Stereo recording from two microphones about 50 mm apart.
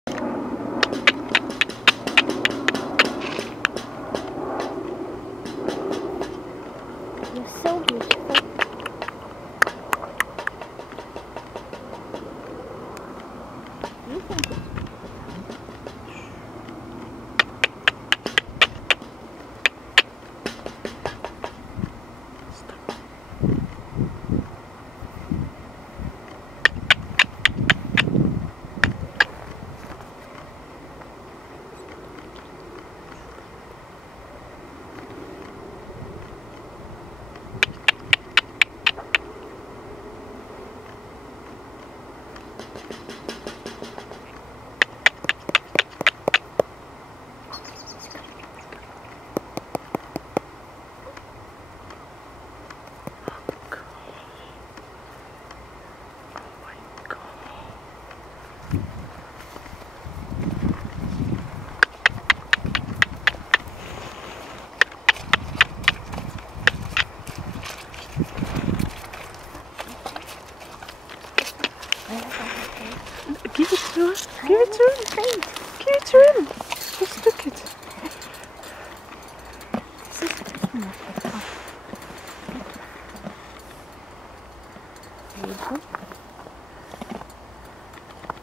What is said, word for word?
You're so beautiful. You think it's Give it to her. Give it to him. Give it to him. Just look it. There you go.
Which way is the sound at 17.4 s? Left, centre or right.
Centre.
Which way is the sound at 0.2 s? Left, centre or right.
Centre.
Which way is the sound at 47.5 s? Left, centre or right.
Left.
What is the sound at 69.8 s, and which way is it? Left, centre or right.
Run, centre.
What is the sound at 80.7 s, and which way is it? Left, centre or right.
Clip-clop, centre.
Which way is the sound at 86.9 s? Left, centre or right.
Centre.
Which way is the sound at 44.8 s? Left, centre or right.
Centre.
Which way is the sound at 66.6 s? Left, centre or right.
Centre.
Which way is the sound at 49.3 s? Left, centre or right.
Left.